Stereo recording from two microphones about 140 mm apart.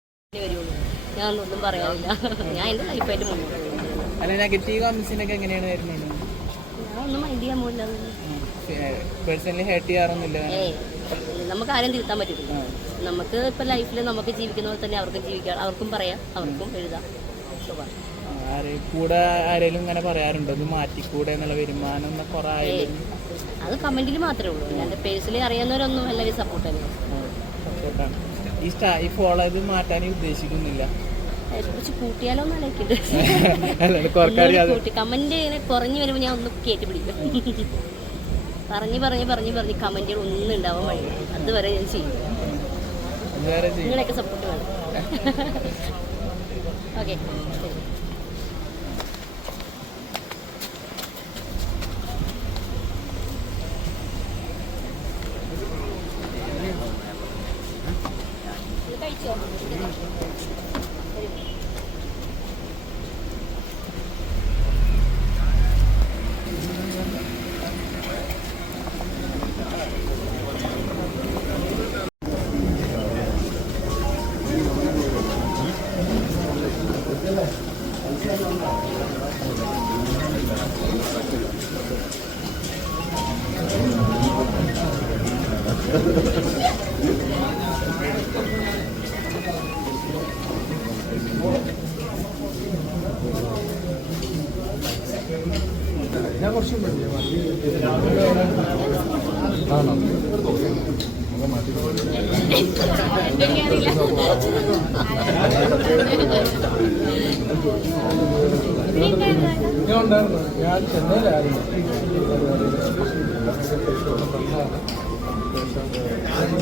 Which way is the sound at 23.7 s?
5° right (ahead or behind).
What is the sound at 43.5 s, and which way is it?
Speech, 90° right.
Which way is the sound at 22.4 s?
65° right (ahead or behind).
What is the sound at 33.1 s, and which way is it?
Speech, 80° right.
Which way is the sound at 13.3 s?
5° right (ahead or behind).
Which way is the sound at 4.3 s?
90° right.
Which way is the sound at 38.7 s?
5° right (ahead or behind).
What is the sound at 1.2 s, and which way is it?
Speech, centre (ahead or behind).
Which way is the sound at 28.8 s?
75° right (ahead or behind).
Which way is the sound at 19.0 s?
80° right.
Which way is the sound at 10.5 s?
5° right (ahead or behind).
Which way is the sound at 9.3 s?
90° right.